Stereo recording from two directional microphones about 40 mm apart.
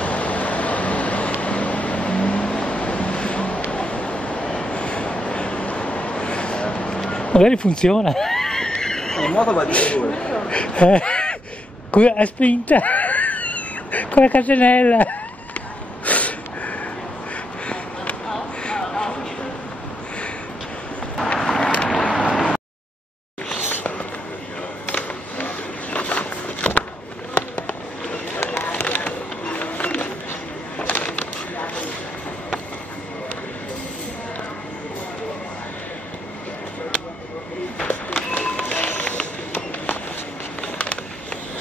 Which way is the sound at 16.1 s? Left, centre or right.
Left.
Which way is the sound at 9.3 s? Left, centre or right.
Left.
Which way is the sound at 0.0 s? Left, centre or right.
Left.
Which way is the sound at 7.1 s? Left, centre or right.
Left.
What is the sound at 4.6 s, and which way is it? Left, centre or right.
Vehicle, left.